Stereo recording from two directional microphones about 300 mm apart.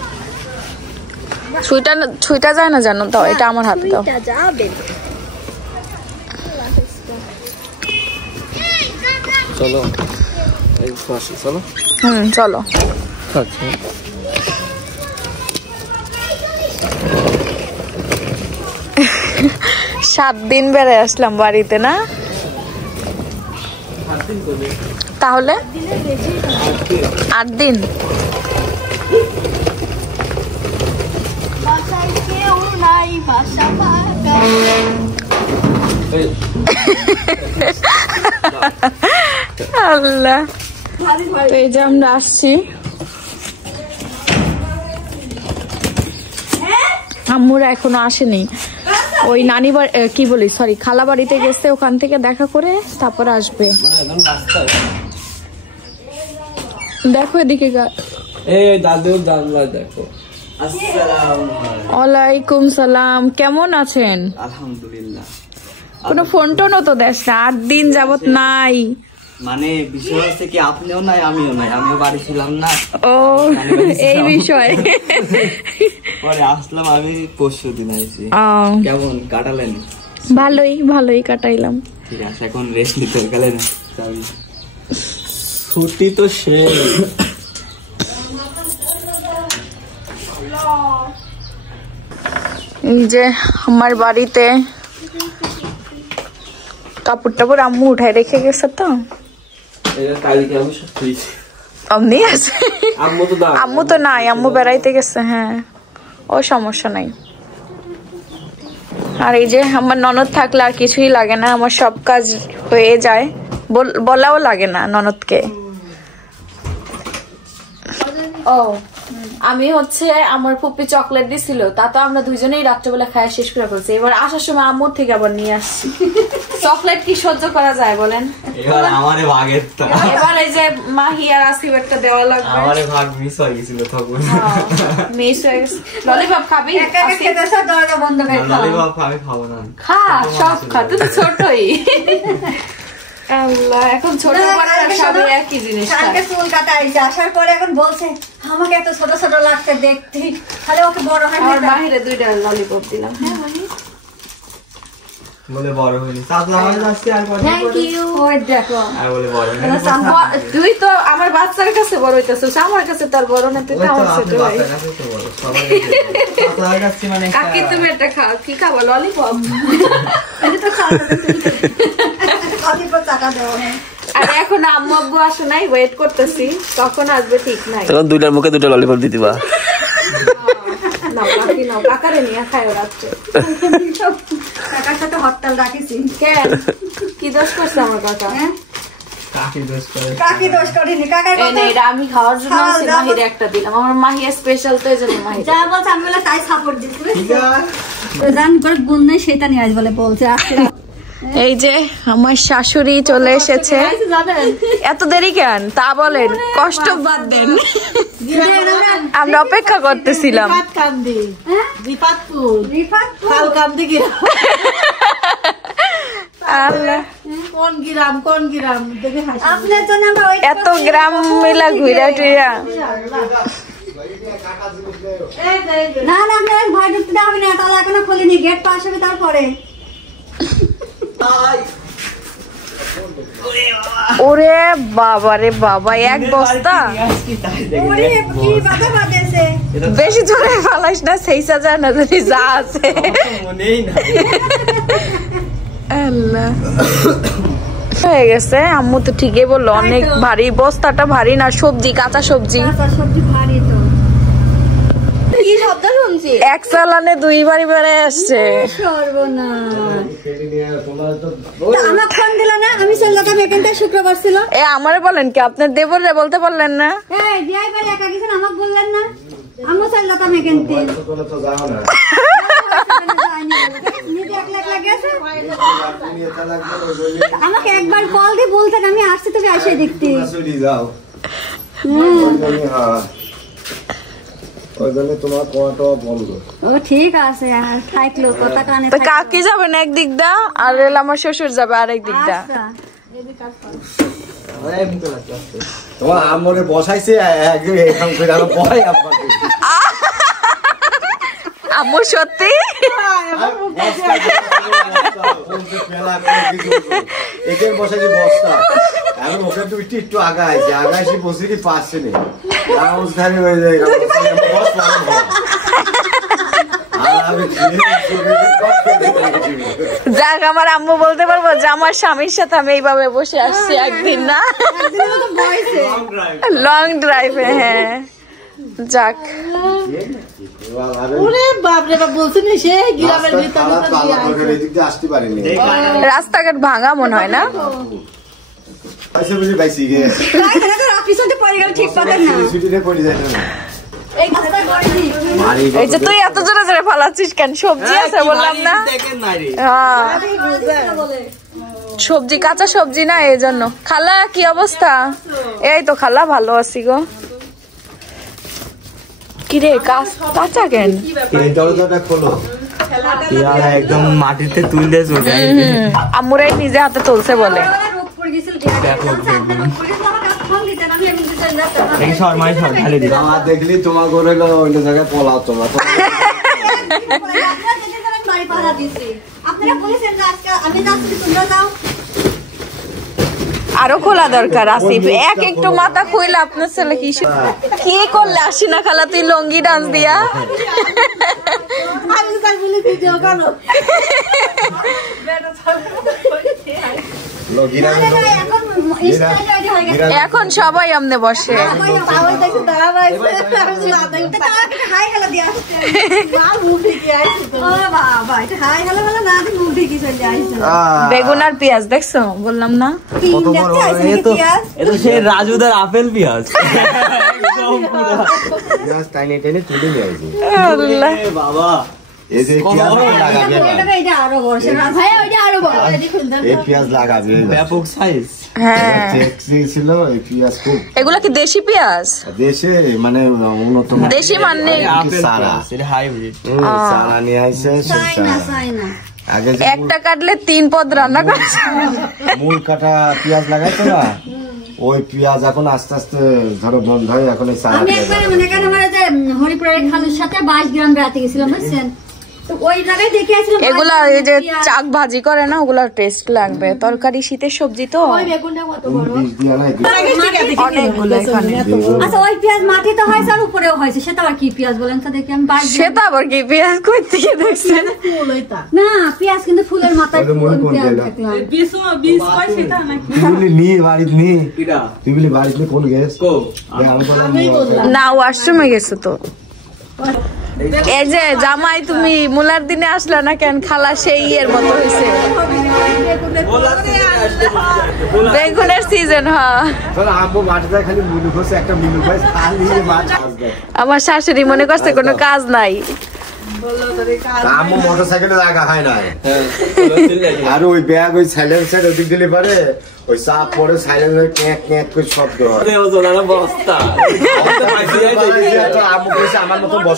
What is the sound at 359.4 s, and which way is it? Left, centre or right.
Speech, centre.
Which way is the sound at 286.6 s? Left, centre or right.
Right.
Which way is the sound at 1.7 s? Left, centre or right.
Centre.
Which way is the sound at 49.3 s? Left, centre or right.
Centre.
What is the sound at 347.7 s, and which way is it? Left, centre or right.
A woman's voice, centre.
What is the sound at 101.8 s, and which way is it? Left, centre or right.
A woman's voice, centre.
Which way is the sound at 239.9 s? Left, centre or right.
Centre.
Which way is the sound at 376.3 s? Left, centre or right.
Centre.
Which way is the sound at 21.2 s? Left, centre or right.
Centre.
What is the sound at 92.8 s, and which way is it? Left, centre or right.
A woman's voice, centre.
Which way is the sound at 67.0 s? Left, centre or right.
Centre.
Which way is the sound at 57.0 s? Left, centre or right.
Centre.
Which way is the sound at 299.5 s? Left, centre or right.
Centre.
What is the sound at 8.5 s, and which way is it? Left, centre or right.
Children playing, right.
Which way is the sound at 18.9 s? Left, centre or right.
Centre.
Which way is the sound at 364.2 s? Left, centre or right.
Centre.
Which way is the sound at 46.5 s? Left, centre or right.
Centre.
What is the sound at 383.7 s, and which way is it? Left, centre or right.
A woman's voice, centre.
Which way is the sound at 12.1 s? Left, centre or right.
Centre.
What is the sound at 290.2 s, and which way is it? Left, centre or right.
A woman's voice, centre.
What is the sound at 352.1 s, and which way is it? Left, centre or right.
A woman's voice, centre.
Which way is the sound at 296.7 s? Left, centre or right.
Centre.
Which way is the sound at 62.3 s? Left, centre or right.
Centre.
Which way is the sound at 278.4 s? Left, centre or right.
Right.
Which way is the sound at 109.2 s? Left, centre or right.
Centre.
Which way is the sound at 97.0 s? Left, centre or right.
Centre.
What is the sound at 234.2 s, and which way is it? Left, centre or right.
A woman's voice, centre.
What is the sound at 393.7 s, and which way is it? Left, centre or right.
A woman's voice, centre.